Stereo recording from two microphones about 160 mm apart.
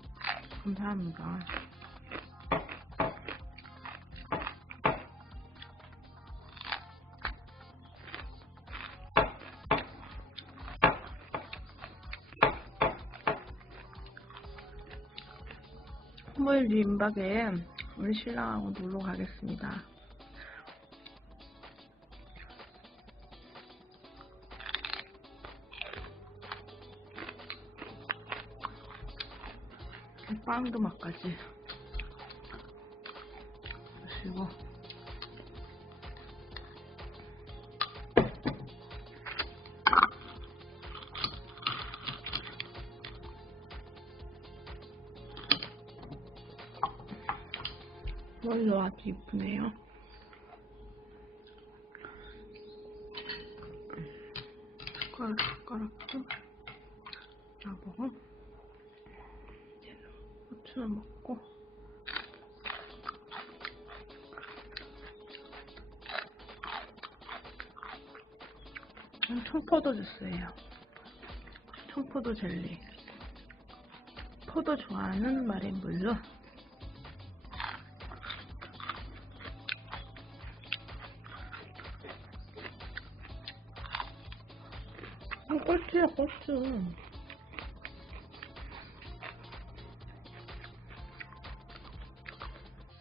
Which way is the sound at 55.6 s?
Centre (ahead or behind).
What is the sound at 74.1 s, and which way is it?
Speech, centre (ahead or behind).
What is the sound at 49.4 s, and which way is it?
Speech, 40° right (ahead or behind).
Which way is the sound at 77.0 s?
Centre (ahead or behind).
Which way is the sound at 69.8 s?
20° left (ahead or behind).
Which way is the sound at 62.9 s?
Centre (ahead or behind).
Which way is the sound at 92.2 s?
Centre (ahead or behind).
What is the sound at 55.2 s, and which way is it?
Speech, 5° right (ahead or behind).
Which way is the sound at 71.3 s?
Centre (ahead or behind).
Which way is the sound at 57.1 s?
Centre (ahead or behind).